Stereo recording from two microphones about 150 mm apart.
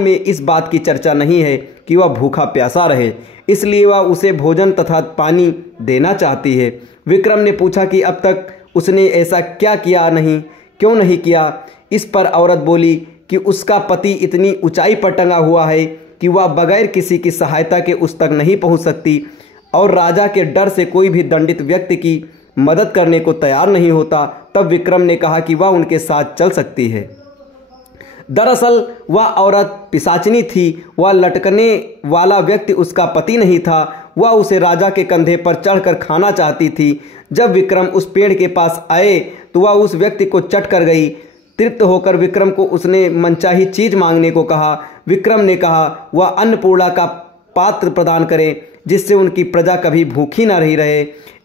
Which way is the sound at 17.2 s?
45° left (ahead or behind).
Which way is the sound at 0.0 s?
45° left (ahead or behind).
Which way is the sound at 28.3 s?
40° left (ahead or behind).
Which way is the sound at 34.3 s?
40° left (ahead or behind).